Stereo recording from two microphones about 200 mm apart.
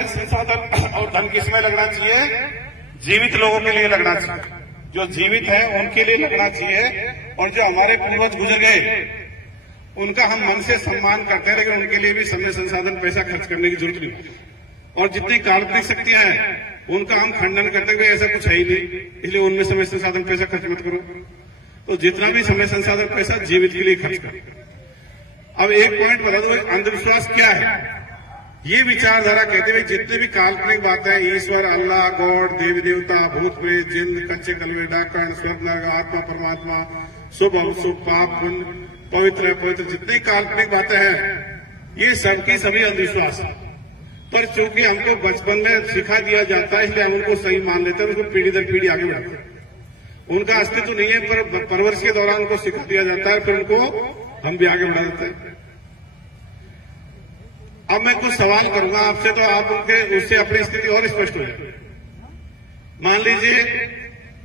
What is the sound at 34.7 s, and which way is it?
Mantra, 70° left (ahead or behind).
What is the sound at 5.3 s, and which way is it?
A man's voice, 25° left (ahead or behind).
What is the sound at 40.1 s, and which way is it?
A man's voice, 90° left.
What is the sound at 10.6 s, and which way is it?
A man's voice, 90° left.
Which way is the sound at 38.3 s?
90° left.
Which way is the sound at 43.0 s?
55° left (ahead or behind).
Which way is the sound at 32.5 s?
75° left (ahead or behind).